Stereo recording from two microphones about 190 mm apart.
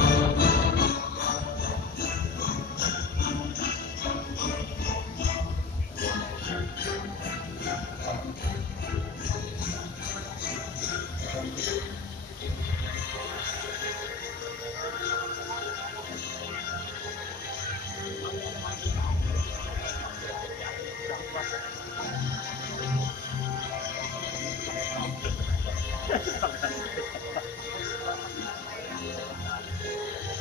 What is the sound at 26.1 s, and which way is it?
Music, 45° left (ahead or behind).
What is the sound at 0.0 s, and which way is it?
Music, 50° left (ahead or behind).